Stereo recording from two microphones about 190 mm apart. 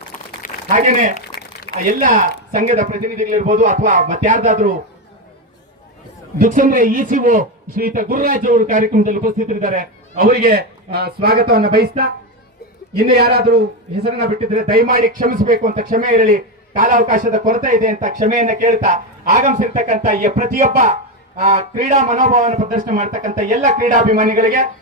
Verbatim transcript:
ಹಾಗೇನೆ ಎಲ್ಲ ಸಂಘದ ಪ್ರತಿನಿಧಿಗಳಿರ್ಬೋದು ಅಥವಾ ಮತ್ತಾರ್ದಾದ್ರೂ ದುಕ್ಸಂದ್ರೆ ಇ ಸಿಒ ಶ್ರೀಯುತ ಗುರುರಾಜ್ ಅವರು ಕಾರ್ಯಕ್ರಮದಲ್ಲಿ ಉಪಸ್ಥಿತರಿದ್ದಾರೆ. ಅವರಿಗೆ ಸ್ವಾಗತವನ್ನ ಬಯಸ್ತಾ, ಇನ್ನು ಯಾರಾದ್ರೂ ಹೆಸರನ್ನ ಬಿಟ್ಟಿದ್ರೆ ದಯಮಾಡಿ ಕ್ಷಮಿಸಬೇಕು ಅಂತ ಕ್ಷಮೆ ಇರಲಿ. ಕಾಲಾವಕಾಶದ ಕೊರತೆ ಇದೆ ಅಂತ ಕ್ಷಮೆಯನ್ನ ಕೇಳ್ತಾ, ಆಗಮಿಸಿರ್ತಕ್ಕಂಥ ಪ್ರತಿಯೊಬ್ಬ ಕ್ರೀಡಾ ಮನೋಭಾವನ ಪ್ರದರ್ಶನ ಮಾಡ್ತಕ್ಕಂಥ ಎಲ್ಲ ಕ್ರೀಡಾಭಿಮಾನಿಗಳಿಗೆ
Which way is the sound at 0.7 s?
40° right (ahead or behind).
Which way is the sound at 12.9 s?
55° right (ahead or behind).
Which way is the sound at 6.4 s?
45° right (ahead or behind).